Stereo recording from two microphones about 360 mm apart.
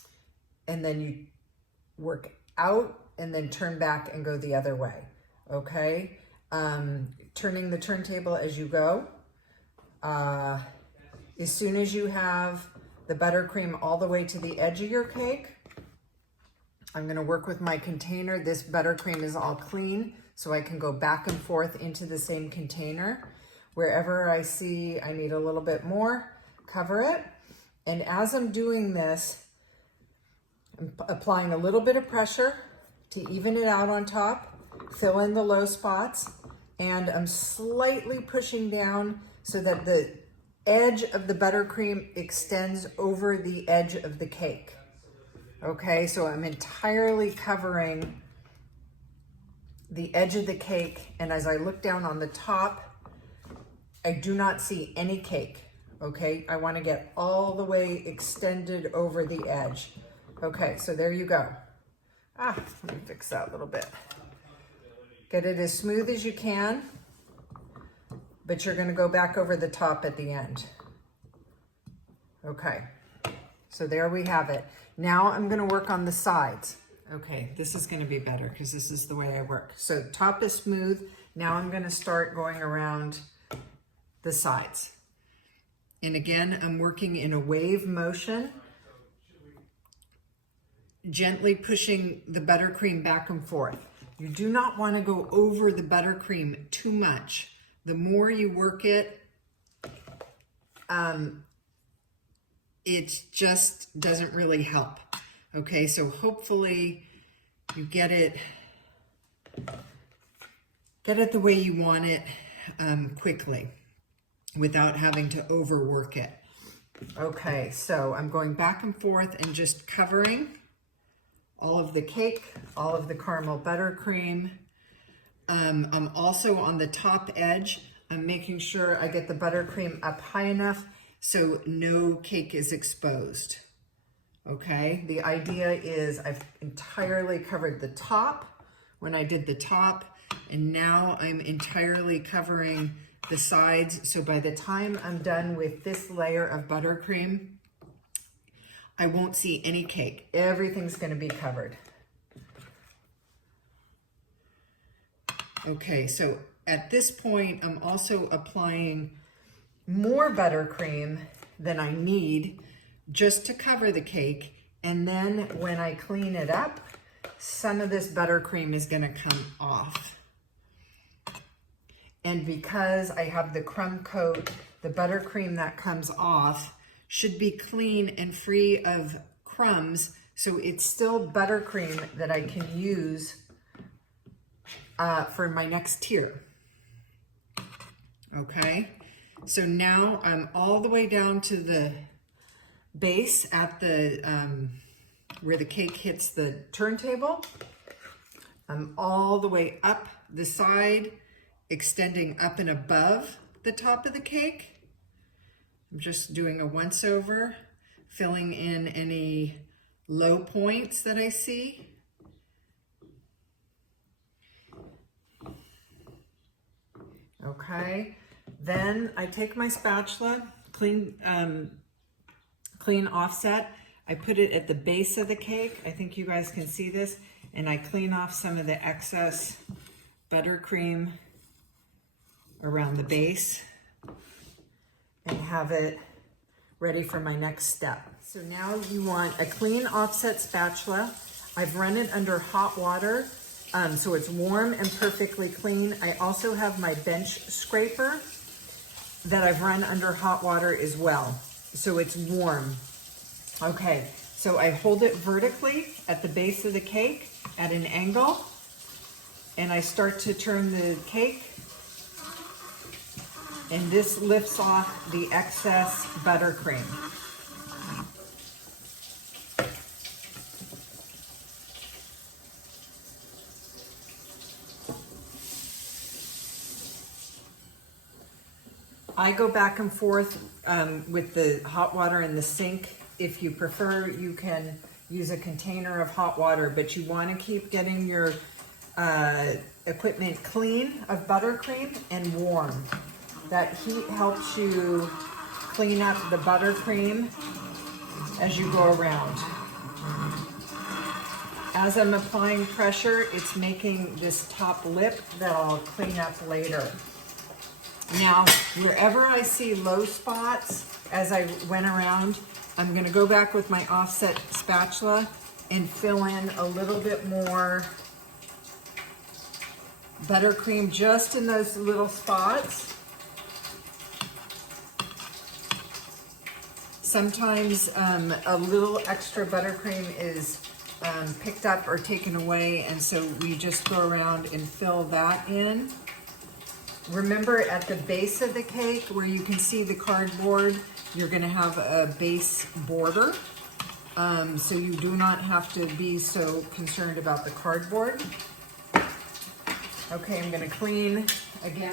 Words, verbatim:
and then you work out and then turn back and go the other way, okay? Um, turning the turntable as you go. Uh, as soon as you have the buttercream all the way to the edge of your cake, I'm gonna work with my container. This buttercream is all clean, so I can go back and forth into the same container. Wherever I see I need a little bit more, cover it. And as I'm doing this, I'm applying a little bit of pressure to even it out on top, fill in the low spots, and I'm slightly pushing down so that the edge of the buttercream extends over the edge of the cake. Okay, so I'm entirely covering the edge of the cake, and as I look down on the top, I do not see any cake, okay? I wanna get all the way extended over the edge. Okay, so there you go. Ah, let me fix that a little bit. Get it as smooth as you can, but you're gonna go back over the top at the end. Okay, so there we have it. Now I'm gonna work on the sides. Okay, this is gonna be better because this is the way I work. So top is smooth. Now I'm gonna start going around the sides. And again, I'm working in a wave motion, gently pushing the buttercream back and forth. You do not want to go over the buttercream too much. The more you work it, um, it just doesn't really help. Okay, so hopefully you get it, get it the way you want it um, quickly, without having to overwork it. Okay, so I'm going back and forth and just covering all of the cake, all of the caramel buttercream. Um, I'm also on the top edge. I'm making sure I get the buttercream up high enough so no cake is exposed. Okay, the idea is I've entirely covered the top when I did the top, and now I'm entirely covering the sides. So by the time I'm done with this layer of buttercream, I won't see any cake. Everything's gonna be covered. Okay, so at this point, I'm also applying more buttercream than I need just to cover the cake. And then when I clean it up, some of this buttercream is gonna come off. And because I have the crumb coat, the buttercream that comes off should be clean and free of crumbs, so it's still buttercream that I can use uh, for my next tier. Okay, so now I'm all the way down to the base at the, um, where the cake hits the turntable. I'm all the way up the side, extending up and above the top of the cake. I'm just doing a once over, filling in any low points that I see. Okay, then I take my spatula, clean, um, clean offset. I put it at the base of the cake. I think you guys can see this. And I clean off some of the excess buttercream around the base and have it ready for my next step. So now you want a clean offset spatula. I've run it under hot water um, so it's warm and perfectly clean. I also have my bench scraper that I've run under hot water as well, so it's warm. Okay, so I hold it vertically at the base of the cake at an angle, and I start to turn the cake, and this lifts off the excess buttercream. I go back and forth um, with the hot water in the sink. If you prefer, you can use a container of hot water, but you want to keep getting your uh, equipment clean of buttercream and warm. That heat helps you clean up the buttercream as you go around. As I'm applying pressure, it's making this top lip that I'll clean up later. Now, wherever I see low spots as I went around, I'm gonna go back with my offset spatula and fill in a little bit more buttercream just in those little spots. Sometimes um, a little extra buttercream is um, picked up or taken away, and so we just go around and fill that in. Remember, at the base of the cake where you can see the cardboard, you're going to have a base border, um, so you do not have to be so concerned about the cardboard. Okay, I'm going to clean again.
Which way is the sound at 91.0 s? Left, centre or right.
Right.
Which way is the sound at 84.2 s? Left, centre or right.
Centre.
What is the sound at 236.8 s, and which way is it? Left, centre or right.
Dishes, centre.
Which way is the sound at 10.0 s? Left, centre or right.
Centre.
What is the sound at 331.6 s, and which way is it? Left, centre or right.
A woman's voice, centre.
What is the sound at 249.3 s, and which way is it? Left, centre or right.
Dishes, centre.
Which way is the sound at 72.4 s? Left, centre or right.
Centre.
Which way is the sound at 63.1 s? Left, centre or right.
Centre.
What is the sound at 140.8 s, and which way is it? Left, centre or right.
A woman's voice, right.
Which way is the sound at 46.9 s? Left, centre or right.
Centre.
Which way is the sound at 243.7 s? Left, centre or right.
Centre.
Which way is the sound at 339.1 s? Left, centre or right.
Centre.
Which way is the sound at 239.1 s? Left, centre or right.
Centre.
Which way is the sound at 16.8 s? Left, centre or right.
Centre.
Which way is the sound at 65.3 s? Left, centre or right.
Centre.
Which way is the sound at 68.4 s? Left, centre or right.
Centre.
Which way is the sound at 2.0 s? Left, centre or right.
Centre.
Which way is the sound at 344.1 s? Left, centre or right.
Centre.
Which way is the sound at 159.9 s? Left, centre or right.
Centre.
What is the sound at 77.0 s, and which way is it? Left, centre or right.
Speech, centre.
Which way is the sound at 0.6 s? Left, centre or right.
Centre.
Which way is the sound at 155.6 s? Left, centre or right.
Right.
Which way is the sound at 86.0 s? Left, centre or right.
Right.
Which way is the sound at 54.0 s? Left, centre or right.
Centre.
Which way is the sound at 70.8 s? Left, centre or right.
Centre.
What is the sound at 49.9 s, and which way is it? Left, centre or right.
Speech, centre.